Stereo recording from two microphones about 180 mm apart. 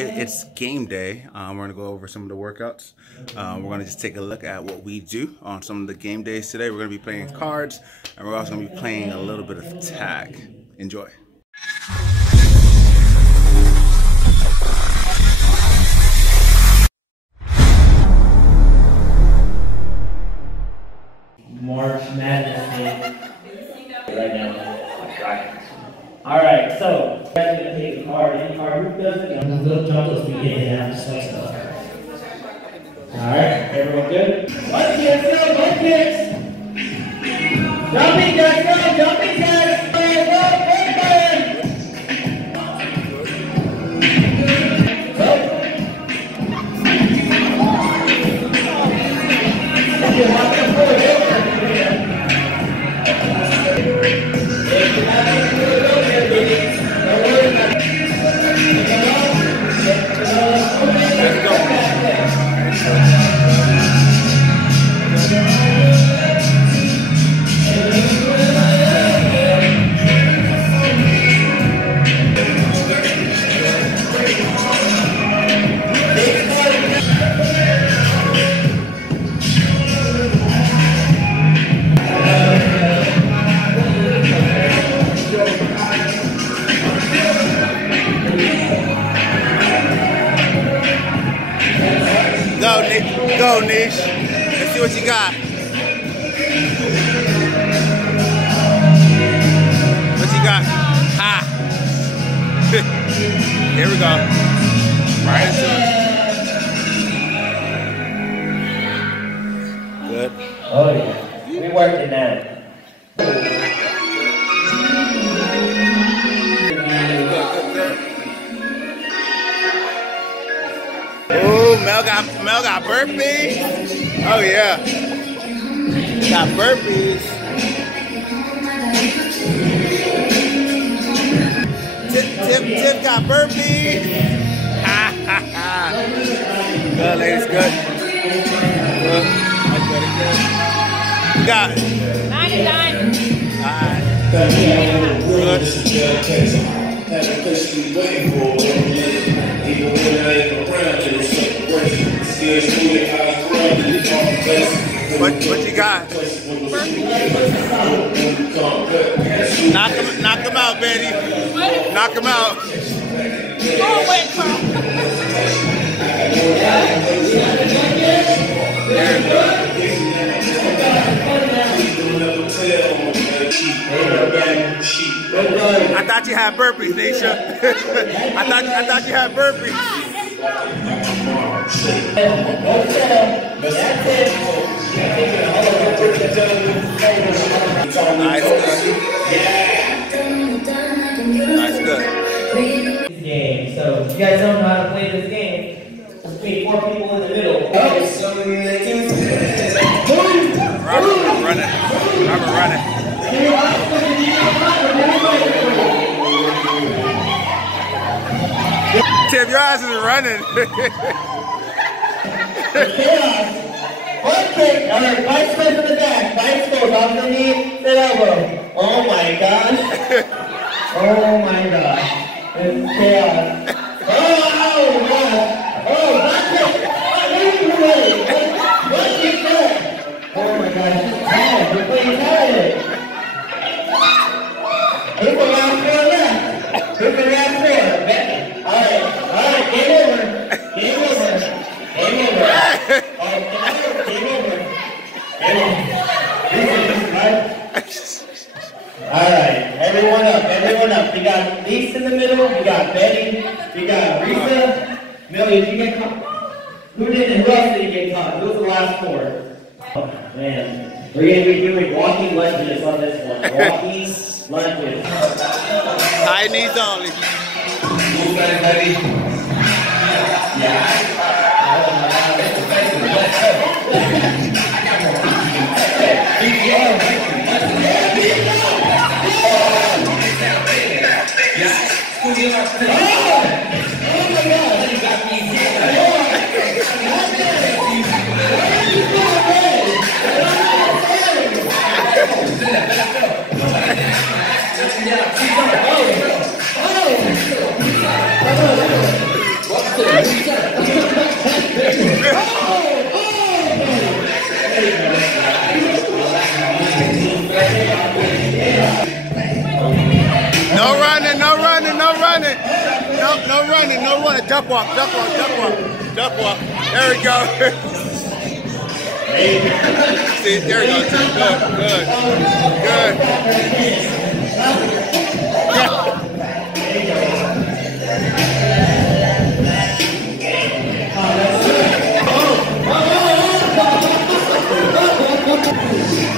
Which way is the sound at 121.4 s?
10° right (ahead or behind).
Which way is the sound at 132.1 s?
20° left (ahead or behind).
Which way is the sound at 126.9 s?
25° left (ahead or behind).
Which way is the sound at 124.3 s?
5° right (ahead or behind).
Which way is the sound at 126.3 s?
10° left (ahead or behind).